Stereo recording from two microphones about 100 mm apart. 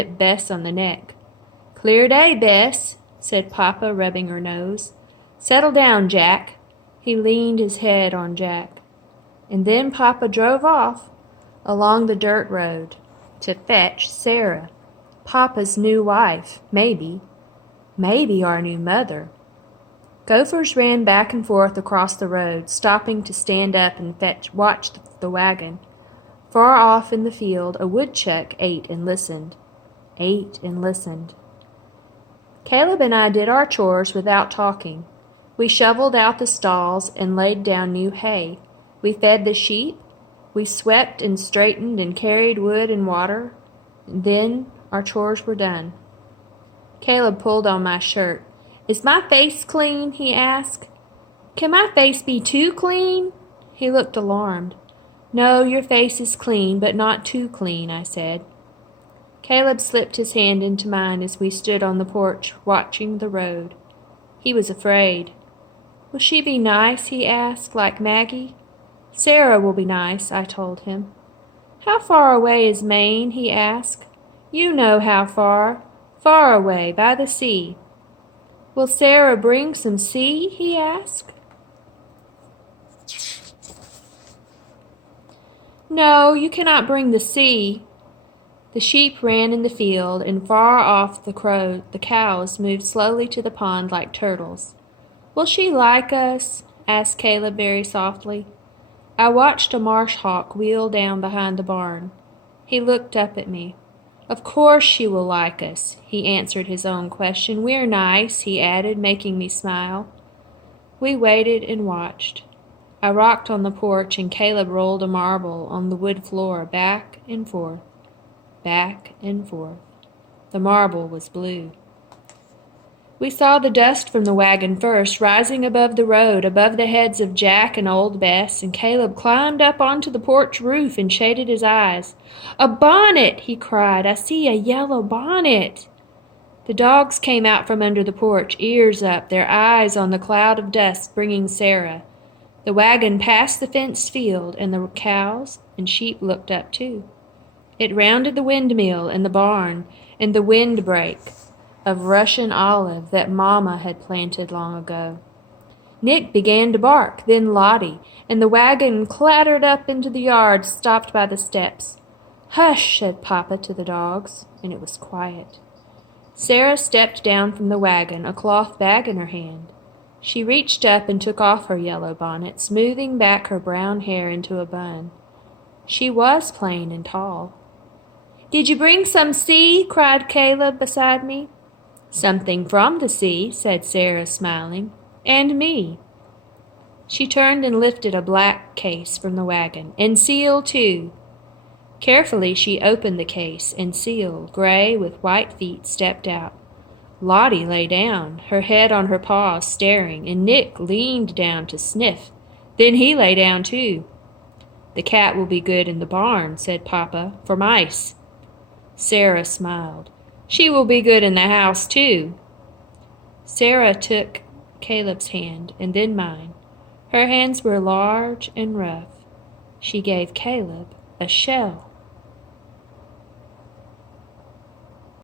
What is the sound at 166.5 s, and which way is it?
A woman's voice, 50° right (ahead or behind).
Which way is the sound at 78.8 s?
45° right (ahead or behind).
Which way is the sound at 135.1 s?
60° right (ahead or behind).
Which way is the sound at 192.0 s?
55° right (ahead or behind).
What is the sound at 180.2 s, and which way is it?
A woman's voice, 45° right (ahead or behind).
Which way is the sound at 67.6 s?
50° right (ahead or behind).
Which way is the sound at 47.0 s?
35° right (ahead or behind).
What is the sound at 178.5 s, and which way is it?
A woman's voice, 50° right (ahead or behind).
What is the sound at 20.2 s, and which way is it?
Speech, 40° right (ahead or behind).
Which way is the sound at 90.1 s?
45° right (ahead or behind).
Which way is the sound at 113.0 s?
55° right (ahead or behind).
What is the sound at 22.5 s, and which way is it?
A woman's voice, 35° right (ahead or behind).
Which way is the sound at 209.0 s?
60° right (ahead or behind).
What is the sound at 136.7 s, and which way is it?
A woman's voice, 65° right (ahead or behind).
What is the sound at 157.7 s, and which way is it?
A woman's voice, 45° right (ahead or behind).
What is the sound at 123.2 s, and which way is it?
A woman's voice, 65° right (ahead or behind).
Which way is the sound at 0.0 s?
45° right (ahead or behind).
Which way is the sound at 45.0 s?
40° right (ahead or behind).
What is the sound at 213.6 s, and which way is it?
Speech, 60° right (ahead or behind).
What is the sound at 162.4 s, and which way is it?
A woman's voice, 50° right (ahead or behind).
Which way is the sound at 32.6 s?
30° right (ahead or behind).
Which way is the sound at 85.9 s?
50° right (ahead or behind).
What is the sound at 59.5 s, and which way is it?
A woman's voice, 45° right (ahead or behind).